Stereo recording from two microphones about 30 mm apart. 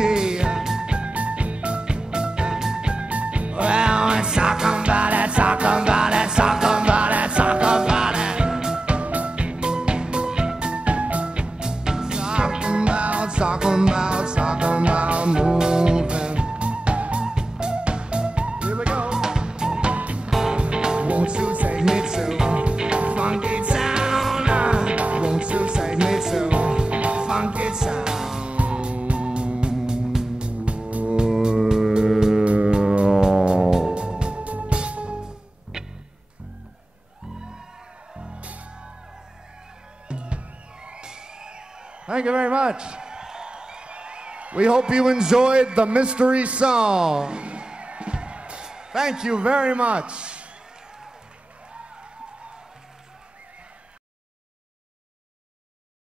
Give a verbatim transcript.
Well, let's talk about it, talk about it, talk about it, talk about it. Talk about, talk about, talk about moving. Here we go. Won't you take me to Funky Town? Won't you take me to Funky Town? Thank you very much. We hope you enjoyed the mystery song. Thank you very much.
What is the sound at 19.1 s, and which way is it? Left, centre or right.
Music, right.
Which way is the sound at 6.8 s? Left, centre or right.
Right.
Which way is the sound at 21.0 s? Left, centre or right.
Right.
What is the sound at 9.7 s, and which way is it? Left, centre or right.
Music, right.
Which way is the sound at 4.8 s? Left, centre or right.
Right.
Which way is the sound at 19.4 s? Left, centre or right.
Right.